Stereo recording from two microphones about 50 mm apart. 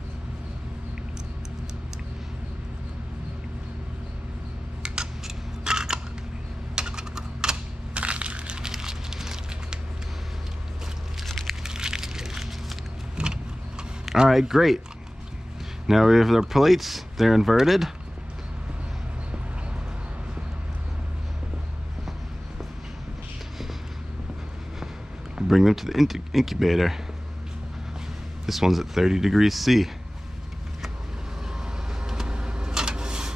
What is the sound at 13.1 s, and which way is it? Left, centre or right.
Vehicle, centre.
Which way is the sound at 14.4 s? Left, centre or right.
Centre.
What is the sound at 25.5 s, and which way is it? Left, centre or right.
Speech, centre.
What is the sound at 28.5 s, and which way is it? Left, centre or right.
Speech, centre.